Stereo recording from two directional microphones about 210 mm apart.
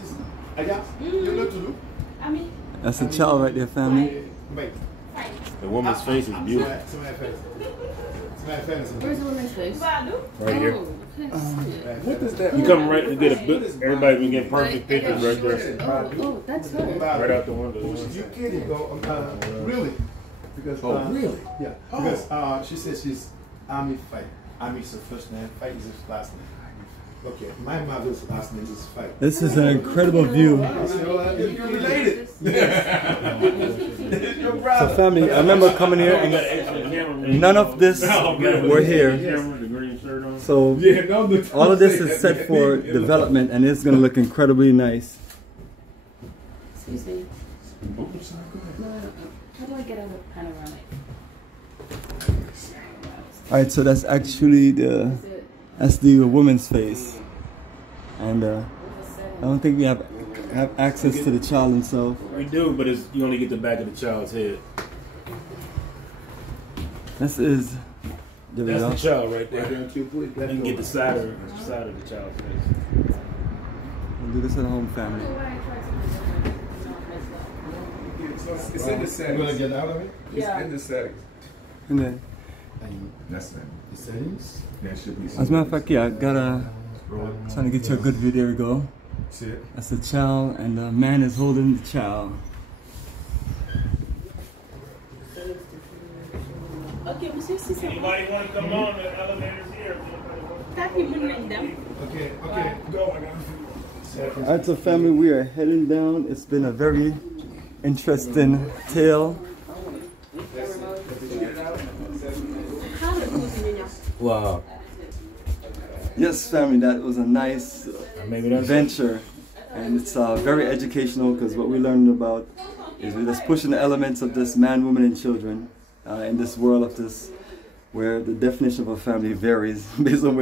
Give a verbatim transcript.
Aja, mm. you know to do? That's a child right there, family. Wait. The woman's face is beautiful. Where's the woman's face? Right here. Um, what is that? You come right to get a book. Everybody been getting perfect pictures right there. Oh, oh, that's her. Right out the window. You kidding? Go, uh, really? Because, oh, uh, really? Yeah. Oh. Because uh, she says she's Army Fight. Army is her first name. Fight is her last name. Okay, my mother's last name is Fight. This is an incredible view. You're related. Yes. Your brother. So family, I remember coming here and none of this were here. So all of this is set for development and it's going to look incredibly nice. Excuse me. No, no, no. How do I get out of panoramic? Alright, so that's actually the that's the woman's face. And uh, I don't think we have have access to the child himself. We do, but it's, you only get the back of the child's head. This is the That's the child right there. You can get the side of, side of the child's face. We'll do this at home, family. It's in the settings. You want to get out of it? It's yeah. in the settings. And then, that's it. The settings? That should be. As a matter of fact, yeah, I got a. Trying to get you a good view. There we go. See it? That's the child, and the man is holding the child. Okay, we see something. Anybody want to come on? The elevator's here. That people bring them. Okay, okay, go. Alright, so family, we are heading down. It's been a very interesting tale. Wow. Yes, family, that was a nice adventure. And it's uh, very educational because what we learned about is we're just pushing the elements of this man, woman, and children uh, in this world of this, where the definition of a family varies based on where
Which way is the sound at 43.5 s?
20° right (ahead or behind).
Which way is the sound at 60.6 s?
45° right (ahead or behind).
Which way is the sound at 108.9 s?
15° right (ahead or behind).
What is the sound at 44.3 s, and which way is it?
Speech, 25° left (ahead or behind).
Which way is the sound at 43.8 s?
Centre (ahead or behind).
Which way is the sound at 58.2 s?
20° right (ahead or behind).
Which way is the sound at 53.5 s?
20° right (ahead or behind).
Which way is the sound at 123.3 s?
Centre (ahead or behind).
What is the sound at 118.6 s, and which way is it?
A man's voice, centre (ahead or behind).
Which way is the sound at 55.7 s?
25° right (ahead or behind).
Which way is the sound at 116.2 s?
Centre (ahead or behind).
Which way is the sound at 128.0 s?
5° right (ahead or behind).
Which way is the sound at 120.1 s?
Centre (ahead or behind).